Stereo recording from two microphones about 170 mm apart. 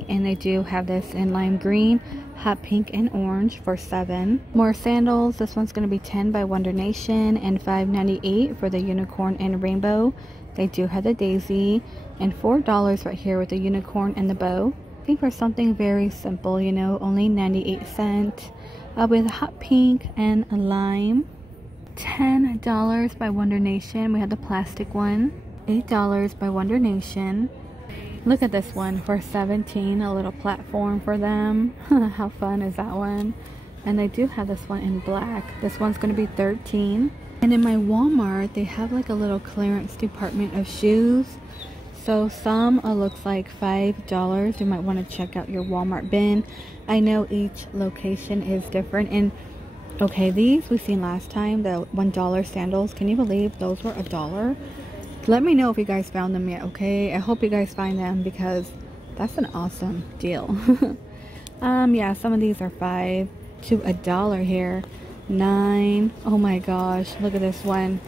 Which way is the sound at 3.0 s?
10° right (ahead or behind).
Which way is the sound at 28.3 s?
15° right (ahead or behind).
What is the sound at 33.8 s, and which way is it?
A woman's voice, 15° right (ahead or behind).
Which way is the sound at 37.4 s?
Centre (ahead or behind).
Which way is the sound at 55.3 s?
Centre (ahead or behind).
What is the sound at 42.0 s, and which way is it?
A woman's voice, centre (ahead or behind).